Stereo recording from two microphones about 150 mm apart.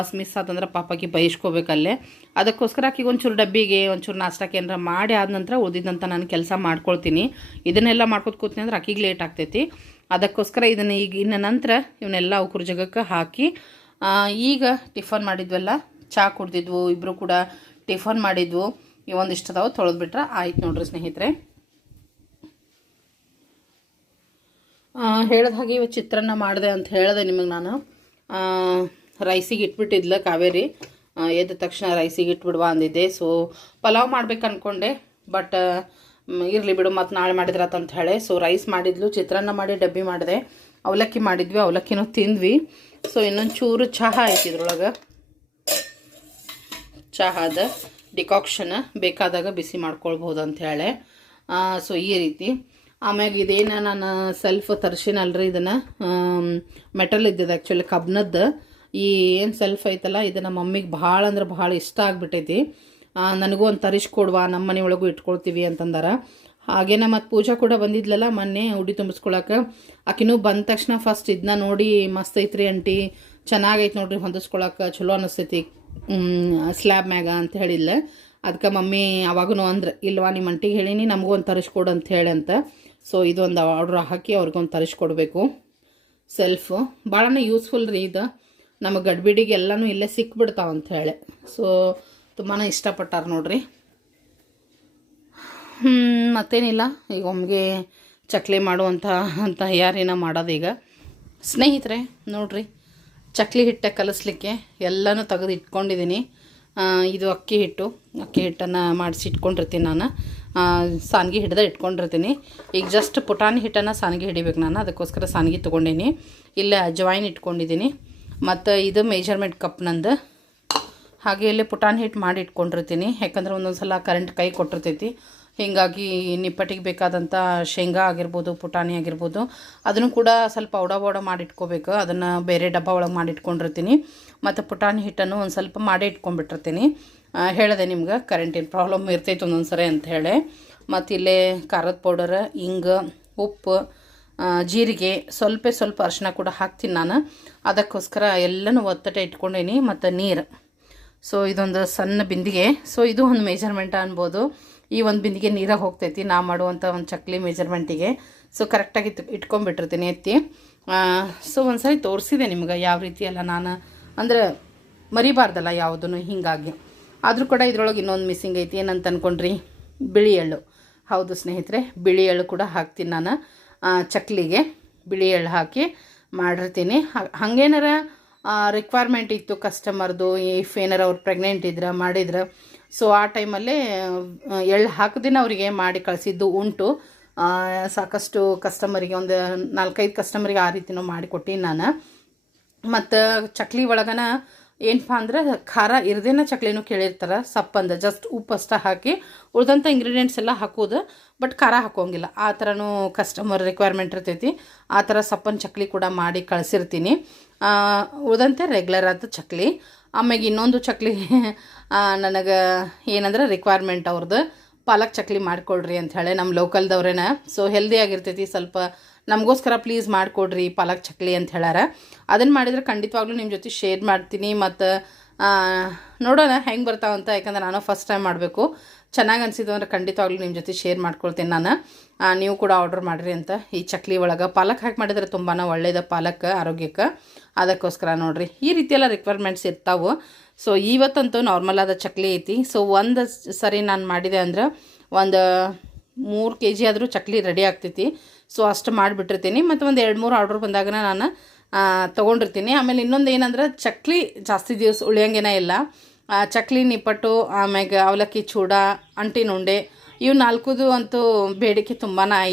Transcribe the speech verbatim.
Miss ಆತಂದ್ರೆ ಪಾಪಾಕಿ ಬಯಸ್ಕೋಬೇಕಲ್ಲೇ. ಅದಕ್ಕೋಸ್ಕರ ಆಕಿಗೆ ಒಂಚೂರು ಡಬ್ಬಿಗೆ ಒಂಚೂರು ನಾಷ್ಟಕ್ಕೆ ಏನಾರ ಮಾಡಿ ಆದ ನಂತರ ಉಳಿದಿದ್ದಂತ ನಾನು ಕೆಲಸ ಮಾಡ್ಕೊಳ್ತೀನಿ. ಇದನ್ನೆಲ್ಲ ಮಾಡ್ಕೊತ ಕೂತೀನಿ ಅಂದ್ರೆ ಆಕಿಗೆ ಲೇಟ್ ಆಗ್ತೈತಿ. ಅದಕ್ಕೋಸ್ಕರ ಇದನ್ನು ಈಗ ಇನ್ನು ನಂತರ ಇವನ್ನೆಲ್ಲ ಉಕ್ಕುರು ಜಗಕ್ಕೆ ಹಾಕಿ ಈಗ ಟಿಫನ್ ಮಾಡಿದ್ವಲ್ಲ, ಚಹಾ ಕುಡ್ದಿದ್ವು, ಇಬ್ಬರು ಕೂಡ ಟಿಫನ್ ಮಾಡಿದ್ವು. ಇವೊಂದಿಷ್ಟು ಅದಾವೆ, ತೊಳೆದ್ಬಿಟ್ರೆ ಆಯ್ತು ನೋಡ್ರಿ ಸ್ನೇಹಿತರೆ. ಹೇಳಿದ ಹಾಗೆ ಇವ ಚಿತ್ರಾನ್ನ ಮಾಡಿದೆ ಅಂತ ಹೇಳಿದೆ ನಿಮಗೆ ನಾನು. ರೈಸಿಗೆ ಇಟ್ಬಿಟ್ಟಿದ್ಲ ಕಾವೇರಿ, ಎದ್ದ ತಕ್ಷಣ ರೈಸಿಗೆ ಇಟ್ಬಿಡುವ ಅಂದಿದ್ದೆ. ಸೊ ಪಲಾವ್ ಮಾಡ್ಬೇಕು ಅಂದ್ಕೊಂಡೆ, ಬಟ್ ಇರಲಿ ಬಿಡು ಮತ್ತು ನಾಳೆ ಮಾಡಿದ್ರತ್ತಂತ ಹೇಳಿ ಸೊ ರೈಸ್ ಮಾಡಿದ್ಲು, ಚಿತ್ರಾನ್ನ ಮಾಡಿ ಡಬ್ಬಿ ಮಾಡಿದೆ, ಅವಲಕ್ಕಿ ಮಾಡಿದ್ವಿ, ಅವಲಕ್ಕಿನೂ ತಿಂದ್ವಿ. ಸೊ ಇನ್ನೊಂದು ಚೂರು ಚಹಾ ಐತಿ ಇದ್ರೊಳಗೆ, ಚಹಾದ ಡಿಕಾಕ್ಷನ್ ಬೇಕಾದಾಗ ಬಿಸಿ ಮಾಡ್ಕೊಳ್ಬೋದು ಅಂತ ಹೇಳಿ. ಸೊ ಈ ರೀತಿ. ಆಮ್ಯಾಗ ಇದೇನು ನಾನು ಸೆಲ್ಫ್ ತರ್ಸಿನಲ್ರಿ, ಇದನ್ನು ಮೆಟಲ್ ಇದ್ದಿದ್ದು ಆ್ಯಕ್ಚುಲಿ ಕಬ್ನದ್ದು. ಈ ಏನು ಸೆಲ್ಫ್ ಐತಲ್ಲ ಇದು ನಮ್ಮ ಮಮ್ಮಿಗೆ ಭಾಳ ಅಂದ್ರೆ ಭಾಳ ಇಷ್ಟ ಆಗಿಬಿಟ್ಟೈತಿ. ನನಗೂ ಒಂದು ತರಿಸ್ಕೊಡ್ವ, ನಮ್ಮ ಮನೆ ಒಳಗೂ ಇಟ್ಕೊಳ್ತೀವಿ ಅಂತಂದಾರ. ಹಾಗೇನ ಮತ್ತು ಪೂಜಾ ಕೂಡ ಬಂದಿದ್ಲಲ್ಲ ಮೊನ್ನೆ ಉಡಿ ತುಂಬಿಸ್ಕೊಳಕ್ಕೆ. ಆಕಿನೂ ಬಂದ ತಕ್ಷಣ ಫಸ್ಟ್ ಇದನ್ನ ನೋಡಿ ಮಸ್ತ್ ಐತ್ರಿ ಆಂಟಿ, ಚೆನ್ನಾಗೈತೆ ನೋಡ್ರಿ ಹೊಂದಿಸ್ಕೊಳಕ್ಕೆ, ಚಲೋ ಅನ್ನಿಸ್ತೈತಿ ಸ್ಲ್ಯಾಬ್ ಮ್ಯಾಗ ಅಂತ ಹೇಳಿಲ್ಲ. ಅದಕ್ಕೆ ಮಮ್ಮಿ ಅವಾಗೂ ಅಂದ್ರೆ ಇಲ್ವಾ ನಿಮ್ಮ ಅಂಟಿಗೆ ಹೇಳೀನಿ ನಮಗೂ ಒಂದು ತರಿಸ್ಕೊಡು ಅಂತ ಹೇಳಿ ಅಂತ. ಸೊ ಇದೊಂದು ಆರ್ಡ್ರ್ ಹಾಕಿ ಅವ್ರಿಗೊಂದು ತರಿಸ್ಕೊಡ್ಬೇಕು. ಸೆಲ್ಫು ಭಾಳನೇ ಯೂಸ್ಫುಲ್ ರೀ ಇದು, ನಮಗೆ ಗಡ್ಬಿಡಿಗೆ ಎಲ್ಲನೂ ಇಲ್ಲೇ ಸಿಕ್ಬಿಡ್ತಾವ ಅಂತ ಹೇಳಿ. ಸೊ ತುಂಬಾ ಇಷ್ಟಪಟ್ಟಾರ ನೋಡ್ರಿ. ಹ್ಞೂ ಮತ್ತೇನಿಲ್ಲ, ಈಗ ಒಮ್ಮೆಗೆ ಚಕ್ಲಿ ಮಾಡುವಂಥ ತಯಾರಿನ ಮಾಡೋದೀಗ ಸ್ನೇಹಿತರೆ. ನೋಡ್ರಿ ಚಕ್ಲಿ ಹಿಟ್ಟೆ ಕಲಿಸ್ಲಿಕ್ಕೆ ಎಲ್ಲನೂ ತೆಗೆದು ಇಟ್ಕೊಂಡಿದ್ದೀನಿ. ಇದು ಅಕ್ಕಿ ಹಿಟ್ಟು, ಅಕ್ಕಿ ಹಿಟ್ಟನ್ನು ಮಾಡಿಸಿ ಇಟ್ಕೊಂಡಿರ್ತೀನಿ ನಾನು, ಸಾನ್ಗಿ ಹಿಡ್ದೆ ಇಟ್ಕೊಂಡಿರ್ತೀನಿ. ಈಗ ಜಸ್ಟ್ ಪುಟಾಣಿ ಹಿಟ್ಟನ್ನು ಸಾನ್ಗಿ ಹಿಡಿಬೇಕು ನಾನು, ಅದಕ್ಕೋಸ್ಕರ ಸಾನ್ಗಿ ತೊಗೊಂಡೀನಿ. ಇಲ್ಲೇ ಅಜ್ವಾಯಿನ್ ಇಟ್ಕೊಂಡಿದ್ದೀನಿ, ಮತ್ತು ಇದು ಮೆಜರ್ಮೆಂಟ್ ಕಪ್ ನಂದು. ಹಾಗೆ ಇಲ್ಲೇ ಪುಟಾಣಿ ಹಿಟ್ಟು ಮಾಡಿ ಇಟ್ಕೊಂಡಿರ್ತೀನಿ, ಯಾಕಂದ್ರೆ ಒಂದೊಂದು ಸಲ ಕರೆಂಟ್ ಕೈ ಕೊಟ್ಟಿರ್ತೈತಿ. ಹೀಗಾಗಿ ನಿಪ್ಪಟ್ಟಿಗೆ ಬೇಕಾದಂಥ ಶೇಂಗಾ ಆಗಿರ್ಬೋದು, ಪುಟಾಣಿ ಆಗಿರ್ಬೋದು, ಅದನ್ನು ಕೂಡ ಸ್ವಲ್ಪ ಔಡ ಔಡ ಮಾಡಿಟ್ಕೋಬೇಕು. ಅದನ್ನು ಬೇರೆ ಡಬ್ಬ ಒಳಗೆ ಮಾಡಿಟ್ಕೊಂಡಿರ್ತೀನಿ. ಮತ್ತು ಪುಟಾಣಿ ಹಿಟ್ಟನ್ನು ಒಂದು ಸ್ವಲ್ಪ ಮಾಡೇ ಇಟ್ಕೊಂಡ್ಬಿಟ್ಟಿರ್ತೀನಿ. ಹೇಳಿದೆ ನಿಮ್ಗೆ ಕರೆಂಟಿನ ಪ್ರಾಬ್ಲಮ್ ಇರ್ತೈತೆ ಒಂದೊಂದು ಸರಿ ಅಂತ ಹೇಳಿ. ಮತ್ತು ಇಲ್ಲೇ ಖಾರದ ಪೌಡರ್, ಹಿಂಗೆ, ಉಪ್ಪು, ಜೀರಿಗೆ, ಸ್ವಲ್ಪ ಸ್ವಲ್ಪ ಅರಿಶಿನ ಕೂಡ ಹಾಕ್ತೀನಿ ನಾನು. ಅದಕ್ಕೋಸ್ಕರ ಎಲ್ಲನೂ ಒತ್ತಟೆ ಇಟ್ಕೊಂಡೀನಿ. ಮತ್ತು ನೀರು, ಸೊ ಇದೊಂದು ಸಣ್ಣ ಬಿಂದಿಗೆ. ಸೊ ಇದು ಒಂದು ಮೆಜರ್ಮೆಂಟ್ ಅನ್ಬೋದು. ಈ ಒಂದು ಬಿಂದಿಗೆ ನೀರಾಗಿ ಹೋಗ್ತೈತಿ ನಾ ಮಾಡುವಂಥ ಒಂದು ಚಕ್ಲಿ ಮೆಜರ್ಮೆಂಟಿಗೆ. ಸೊ ಕರೆಕ್ಟಾಗಿ ಇಟ್ಕೊಂಡ್ಬಿಟ್ಟಿರ್ತೀನಿ ಎತ್ತಿ. ಸೊ ಒಂದು ಸಾರಿ ತೋರಿಸಿದೆ ನಿಮ್ಗೆ ಯಾವ ರೀತಿ ಎಲ್ಲ ನಾನು ಅಂದರೆ ಮರಿಬಾರ್ದಲ್ಲ ಯಾವುದೂ, ಹೀಗಾಗಿ. ಆದರೂ ಕೂಡ ಇದ್ರೊಳಗೆ ಇನ್ನೊಂದು ಮಿಸ್ಸಿಂಗ್ ಐತಿ. ಏನಂತ ಅಂದ್ಕೊಂಡ್ರಿ, ಬಿಳಿ ಎಳ್ಳು. ಹೌದು ಸ್ನೇಹಿತರೆ, ಬಿಳಿ ಎಳ್ಳು ಕೂಡ ಹಾಕ್ತೀನಿ ನಾನು ಚಕ್ಲಿಗೆ. ಬಿಳಿ ಎಳ್ಳು ಹಾಕಿ ಮಾಡಿರ್ತೀನಿ. ಹಾಗೇನಾರ ರಿಕ್ವೈರ್ಮೆಂಟ್ ಇತ್ತು ಕಸ್ಟಮರ್ದು, ಇಫ್ ಏನಾರ ಅವ್ರು ಪ್ರೆಗ್ನೆಂಟ್ ಇದ್ರೆ ಮಾಡಿದ್ರೆ, ಸೊ ಆ ಟೈಮಲ್ಲೇ ಎಳ್ಳು ಹಾಕಿದಿನ ಅವರಿಗೆ ಮಾಡಿ ಕಳಿಸಿದ್ದು ಉಂಟು. ಸಾಕಷ್ಟು ಕಸ್ಟಮರಿಗೆ, ಒಂದು ನಾಲ್ಕೈದು ಕಸ್ಟಮರಿಗೆ ಆ ರೀತಿನೂ ಮಾಡಿಕೊಟ್ಟಿನಿ ನಾನು. ಮತ್ತು ಚಕ್ಲಿ ಒಳಗನ ಏನಪ್ಪ ಅಂದ್ರೆ ಖಾರ ಇರದೇನ ಚಕ್ಲಿನೂ ಕೇಳಿರ್ತಾರೆ. ಸಪ್ಪಂದ ಜಸ್ಟ್ ಉಪ್ಪು ಅಷ್ಟ ಹಾಕಿ ಉಳಿದಂಥ ಇಂಗ್ರೀಡಿಯೆಂಟ್ಸ್ ಎಲ್ಲ ಹಾಕೋದು, ಬಟ್ ಖಾರ ಹಾಕೋಂಗಿಲ್ಲ. ಆ ಥರನೂ ಕಸ್ಟಮರ್ ರಿಕ್ವೈರ್ಮೆಂಟ್ ಇರ್ತೈತಿ. ಆ ಥರ ಸಪ್ಪನ ಚಕ್ಲಿ ಕೂಡ ಮಾಡಿ ಕಳಿಸಿರ್ತೀನಿ. ಉಳಿದಂತೆ ರೆಗ್ಯುಲರ್ ಆದ ಚಕ್ಲಿ. ಆಮ್ಯಾಗ ಇನ್ನೊಂದು ಚಕ್ಲಿ ನನಗೆ ಏನಂದ್ರೆ ರಿಕ್ವೈರ್ಮೆಂಟ್ ಅವ್ರದ್ದು, ಪಾಲಕ್ ಚಕ್ಲಿ ಮಾಡಿಕೊಡ್ರಿ ಅಂತ ಹೇಳಿ ನಮ್ಮ ಲೋಕಲ್ದವ್ರೇನ. ಸೊ ಹೆಲ್ದಿ ಆಗಿರ್ತೈತಿ, ಸ್ವಲ್ಪ ನಮಗೋಸ್ಕರ ಪ್ಲೀಸ್ ಮಾಡಿಕೊಡ್ರಿ ಪಾಲಕ್ ಚಕ್ಲಿ ಅಂತ ಹೇಳ್ಯಾರ. ಅದನ್ನು ಮಾಡಿದರೆ ಖಂಡಿತವಾಗ್ಲೂ ನಿಮ್ಮ ಜೊತೆ ಶೇರ್ ಮಾಡ್ತೀನಿ. ಮತ್ತು ನೋಡೋಣ ಹೆಂಗೆ ಬರ್ತಾವಂತ, ಯಾಕಂದ್ರೆ ನಾನು ಫಸ್ಟ್ ಟೈಮ್ ಮಾಡಬೇಕು. ಚೆನ್ನಾಗಿ ಅನಿಸಿದ್ದು ಅಂದ್ರೆ ಖಂಡಿತವಾಗ್ಲೂ ನಿಮ್ಮ ಜೊತೆ ಶೇರ್ ಮಾಡ್ಕೊಳ್ತೀನಿ ನಾನು. ನೀವು ಕೂಡ ಆರ್ಡರ್ ಮಾಡಿರಿ ಅಂತ. ಈ ಚಕ್ಲಿ ಒಳಗೆ ಪಾಲಕ್ ಹಾಕಿ ಮಾಡಿದರೆ ತುಂಬಾ ಒಳ್ಳೇದು ಪಾಲಕ್ ಆರೋಗ್ಯಕ್ಕೆ. ಅದಕ್ಕೋಸ್ಕರ ನೋಡಿರಿ ಈ ರೀತಿಯೆಲ್ಲ ರಿಕ್ವೈರ್ಮೆಂಟ್ಸ್ ಇರ್ತಾವೆ. ಸೊ ಇವತ್ತಂತೂ ನಾರ್ಮಲ್ ಆದ ಚಕ್ಲಿ ಐತಿ. ಸೊ ಒಂದು ಸರಿ ನಾನು ಮಾಡಿದೆ ಅಂದ್ರೆ ಒಂದು ಮೂರು ಕೆ ಜಿ ಆದರೂ ಚಕ್ಲಿ ರೆಡಿ ಆಗ್ತೈತಿ. ಸೊ ಅಷ್ಟು ಮಾಡಿಬಿಟ್ಟಿರ್ತೀನಿ. ಮತ್ತು ಒಂದು ಎರಡು ಮೂರು ಆರ್ಡ್ರ್ ಬಂದಾಗ ನಾನು ತೊಗೊಂಡಿರ್ತೀನಿ. ಆಮೇಲೆ ಇನ್ನೊಂದು ಏನಂದ್ರೆ ಚಕ್ಲಿ ಜಾಸ್ತಿ ದಿವಸ ಉಳಿಯೋಂಗೇನೇ ಇಲ್ಲ. ಚಕ್ಲಿ, ನಿಪ್ಪಟ್ಟು, ಆಮ್ಯಾಗ ಅವಲಕ್ಕಿ, ಚೂಡ, ಅಂಟಿನ ಉಂಡೆ, ಇವು ನಾಲ್ಕುದು ಅಂತೂ ಬೇಡಿಕೆ ತುಂಬಾ ಐತಿ.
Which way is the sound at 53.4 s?
25° right (ahead or behind).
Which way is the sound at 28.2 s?
5° left (ahead or behind).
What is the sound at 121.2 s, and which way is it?
Speech, centre (ahead or behind).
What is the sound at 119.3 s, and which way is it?
Speech, centre (ahead or behind).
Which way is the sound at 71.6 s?
40° right (ahead or behind).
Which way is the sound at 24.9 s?
10° left (ahead or behind).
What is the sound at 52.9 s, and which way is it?
A woman's voice, 15° right (ahead or behind).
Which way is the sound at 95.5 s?
15° left (ahead or behind).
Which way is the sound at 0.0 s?
10° left (ahead or behind).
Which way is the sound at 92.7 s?
20° right (ahead or behind).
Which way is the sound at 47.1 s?
Centre (ahead or behind).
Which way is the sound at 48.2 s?
Centre (ahead or behind).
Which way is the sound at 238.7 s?
10° left (ahead or behind).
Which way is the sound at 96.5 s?
15° left (ahead or behind).